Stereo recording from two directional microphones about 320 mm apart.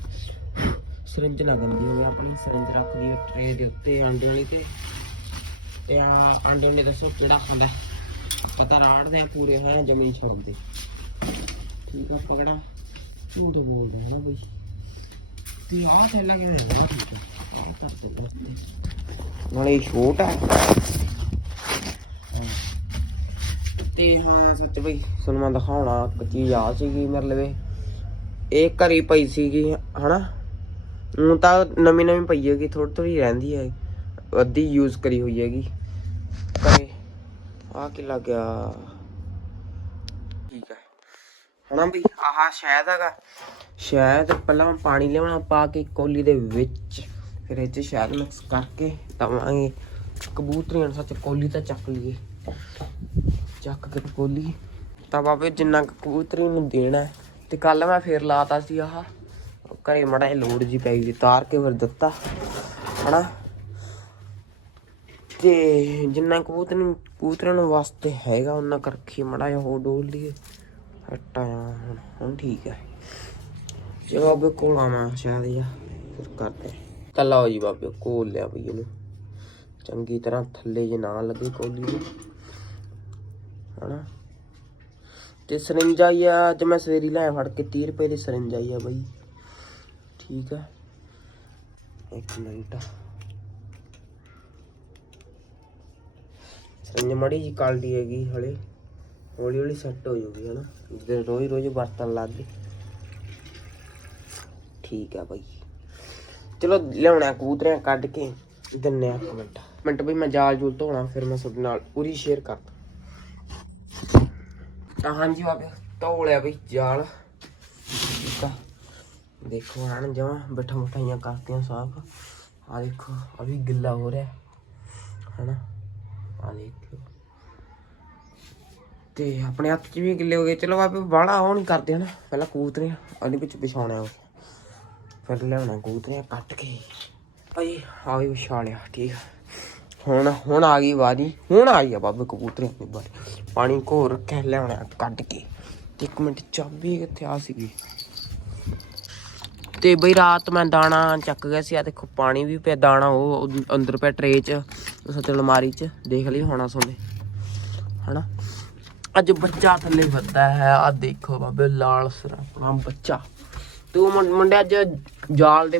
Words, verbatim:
syringe ਲਾ ਦਿੰਦੀ ਹੋਵੇ ਆਪਣੀ ਸਿਰਿੰਜ ਰੱਖਦੀ ਟਰੇ ਦੇ ਉੱਤੇ ਆਂਡੇ ਵਾਲੀ ਤੇ ਤੇ ਆ ਆਂਡੇ ਵਾਲੇ ਦੱਸੋ ਕਿਹੜਾ ਖਾਂਦਾ ਪਤਾ ਰਾੜਦੇ ਆ ਪੂਰੇ ਹੈ ਜ਼ਮੀਨ ਛੋੜਦੇ ਠੀਕ ਆ ਪਕੜਾ ਝੂਠ ਬੋਲਦੇ ਹੈ ਬਈ ਤੇ ਆਹ ਥੈਲਾ ਕਿਵੇਂ ਆ ਠੀਕ ਆ ਕਰ ਦੋ ਨਾਲੇ ਛੋਟਾ ਤੇ ਹਾਂ ਸੱਚ ਬਈ ਤੁਹਾਨੂੰ ਮੈਂ ਦਿਖਾਉਣਾ ਇੱਕ ਚੀਜ਼ ਆ ਸੀਗੀ ਮੇਰੇ ਲਵੇ ਇਹ ਘਰੀ ਪਈ ਸੀਗੀ ਹਨਾ ਹੁਣ ਤਾਂ ਨਵੀਂ ਨਵੀਂ ਪਈ ਹੈਗੀ ਥੋੜੀ ਥੋੜੀ ਰਹਿੰਦੀ ਹੈ ਅੱਧੀ ਯੂਜ਼ ਕਰੀ ਹੋਈ ਹੈਗੀ ਘਰੇ ਆ ਕੀ ਲੱਗ ਗਿਆ ਠੀਕ ਹੈ ਹਨਾ ਬਈ ਆਹ ਸ਼ਾਇਦ ਹੈਗਾ ਸ਼ਾਇਦ ਪਹਿਲਾਂ ਮੈਂ ਪਾਣੀ ਲਿਆਉਣਾ ਪਾ ਕੇ ਕੋਲੀ ਦੇ ਵਿੱਚ ਫਿਰ ਇਹ 'ਚ ਸ਼ਾਇਦ ਮਿਕਸ ਕਰਕੇ ਦਵਾਂਗੇ ਕਬੂਤਰੀਆਂ ਨੂੰ ਸੱਚ ਕੋਲੀ ਤਾਂ ਚੱਕ ਲਈਏ ਚੱਕ ਕੇ ਕੋਲੀ ਤਾਂ ਬਾਬੇ ਜਿੰਨਾ ਕਬੂਤਰੀ ਨੂੰ ਦੇਣਾ ਤੇ ਕੱਲ ਮੈਂ ਫੇਰ ਲਾਤਾ ਸੀ ਆਹ ਘਰੇ ਮਾੜਾ ਜਿਹਾ ਲੋੜ ਜੀ ਪੈ ਗਈ ਤਾਰ ਕੇ ਫਿਰ ਦਿੱਤਾ ਹਨਾ ਤੇ ਜਿੰਨਾ ਕਬੂਤਰ ਨੂੰ ਕਬੂਤਰਾਂ ਨੂੰ ਵਾਸਤੇ ਹੈਗਾ ਉਹਨਾਂ ਕਰਕੇ ਮਾੜਾ ਜਿਹਾ ਹੋਰ ਡੋਲ ਲਈਏ ਹਟਾ ਹੁਣ ਹੁਣ ਠੀਕ ਹੈ ਚਲੋ ਬਾਬੇ ਕੋਲ ਆਵਾਂ ਸ਼ਾਇਦ ਜਾਂ ਫਿਰ ਕਰਦੇ ਤਾਂ ਲਓ ਜੀ ਬਾਬੇ ਕੋਲ ਲਿਆ ਬਈ ਇਹਨੂੰ ਚੰਗੀ ਤਰ੍ਹਾਂ ਥੱਲੇ ਜੇ ਨਾ ਲੱਗੇ ਕੋਲੀ ਨੂੰ ਹਨਾ ਤੇ ਸਰਿੰਜ ਆਈ ਆ ਅੱਜ ਮੈਂ ਸਵੇਰੀ ਲੈ ਫੜ ਕੇ ਤੀਹ ਰੁਪਏ ਦੀ ਸਰਿੰਜ ਆਈ ਆ ਬਈ ਠੀਕ ਹੈ ਇੱਕ ਮਿੰਟ ਸਰਿੰਜ ਮਾੜੀ ਜੀ ਕਾਲਦੀ ਹੈਗੀ ਹਲੇ ਹੌਲੀ ਹੌਲੀ ਸੈੱਟ ਹੋ ਜਾਊਗੀ ਹਨਾ ਜਦੋਂ ਰੋਜ਼ ਰੋਜ਼ ਵਰਤਣ ਲੱਗ ਗਏ ਠੀਕ ਆ ਬਈ ਚਲੋ ਲਿਆਉਣਾ ਕਬੂਤਰਿਆਂ ਕੱਢ ਕੇ ਦਿੰਨੇ ਆ ਇੱਕ ਮਿੰਟ ਮਿੰਟ ਬਈ ਮੈਂ ਜਾਲ ਜੂਲ ਧੋਣਾ ਫਿਰ ਮੈਂ ਤੁਹਾਡੇ ਨਾਲ ਪੂਰੀ ਸ਼ੇਅਰ ਕਰਦਾ ਤਾਂ ਹਾਂਜੀ ਬਾਬੇ ਧੋ ਲਿਆ ਬਈ ਜਾਲ ਠੀਕ ਆ ਦੇਖੋ ਹਨ ਜਮਾਂ ਬਿਠਾ ਮਿਠਾਈਆਂ ਕਰਤੀਆਂ ਸਾਫ ਆ ਦੇਖੋ ਅਭੀ ਗਿੱਲਾ ਹੋ ਰਿਹਾ ਹਨਾ ਆ ਦੇਖੋ ਤੇ ਆਪਣੇ ਹੱਥ 'ਚ ਵੀ ਗਿੱਲੇ ਹੋ ਗਏ ਚਲੋ ਬਾਬੇ ਬਾਹਲਾ ਉਹ ਨਹੀਂ ਕਰਦੇ ਹਨਾ ਪਹਿਲਾਂ ਕਬੂਤਰੀਆਂ ਉਹਦੇ ਵਿੱਚ ਵਿਛਾਉਣਾ ਫਿਰ ਲਿਆਉਣਾ ਕਬੂਤਰੀਆਂ ਕੱਟ ਕੇ ਭਾਈ ਆ ਗਈ ਵਿਛਾ ਲਿਆ ਠੀਕ ਆ ਹੁਣ ਹੁਣ ਆ ਗਈ ਵਾਰੀ ਹੁਣ ਆ ਗਈ ਆ ਬਾਬੇ ਕਬੂਤਰੀਆਂ ਦੀ ਵਾਰੀ ਪਾਣੀ ਘੋਰ ਰੱਖਿਆ ਲਿਆਉਣਾ ਕੱਢ ਕੇ ਤੇ ਇੱਕ ਮਿੰਟ ਚਾਬੀ ਕਿੱਥੇ ਆ ਸੀਗੀ ਤੇ ਬਈ ਰਾਤ ਮੈਂ ਦਾਣਾ ਚੱਕ ਗਿਆ ਸੀ ਆ ਦੇਖੋ ਪਾਣੀ ਵੀ ਪਿਆ ਦਾਣਾ ਉਹ ਅੰਦਰ ਪਿਆ ਟਰੇ 'ਚ ਸੱਚ ਅਲਮਾਰੀ 'ਚ ਦੇਖ ਲਈ ਹੋਣਾ ਸੋਨੇ ਹਨਾ ਅੱਜ ਬੱਚਾ ਥੱਲੇ ਵੱਧਦਾ ਹੈ ਆ ਦੇਖੋ ਬਾਬੇ ਲਾਲ ਸਰ ਆਪਣਾ ਬੱਚਾ ਤੇ ਉਹ ਮੁੰਡੇ ਅੱਜ ਜਾਲ ਦੇ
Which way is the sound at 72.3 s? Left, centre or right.
Centre.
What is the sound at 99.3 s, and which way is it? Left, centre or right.
Speech, left.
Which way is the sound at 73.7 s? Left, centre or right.
Centre.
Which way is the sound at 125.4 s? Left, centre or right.
Centre.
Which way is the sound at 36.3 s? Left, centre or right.
Centre.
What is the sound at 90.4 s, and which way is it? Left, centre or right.
Speech, centre.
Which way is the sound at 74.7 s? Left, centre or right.
Right.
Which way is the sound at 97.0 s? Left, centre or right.
Left.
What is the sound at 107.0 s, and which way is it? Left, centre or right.
Speech, centre.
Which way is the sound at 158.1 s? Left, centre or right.
Centre.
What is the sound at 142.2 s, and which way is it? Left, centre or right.
Speech, centre.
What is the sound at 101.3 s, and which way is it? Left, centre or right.
Speech, centre.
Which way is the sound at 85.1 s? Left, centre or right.
Centre.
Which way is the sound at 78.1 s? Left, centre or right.
Centre.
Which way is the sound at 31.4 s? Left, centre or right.
Centre.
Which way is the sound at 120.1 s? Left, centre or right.
Centre.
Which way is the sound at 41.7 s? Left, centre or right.
Centre.